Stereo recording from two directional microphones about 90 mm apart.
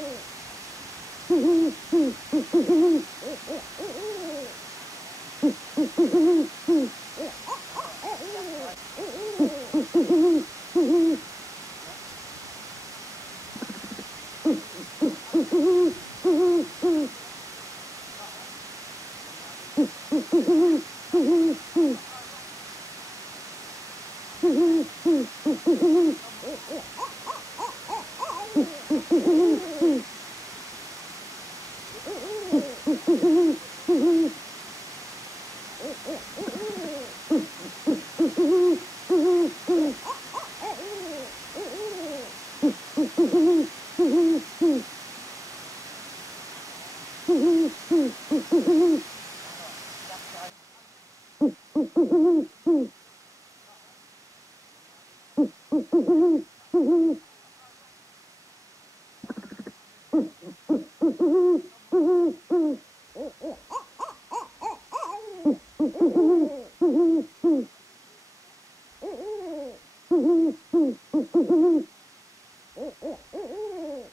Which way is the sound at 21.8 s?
20° left (ahead or behind).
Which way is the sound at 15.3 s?
5° left (ahead or behind).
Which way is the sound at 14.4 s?
35° right (ahead or behind).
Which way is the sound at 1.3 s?
35° right (ahead or behind).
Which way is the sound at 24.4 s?
5° left (ahead or behind).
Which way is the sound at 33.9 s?
20° left (ahead or behind).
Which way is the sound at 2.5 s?
Centre (ahead or behind).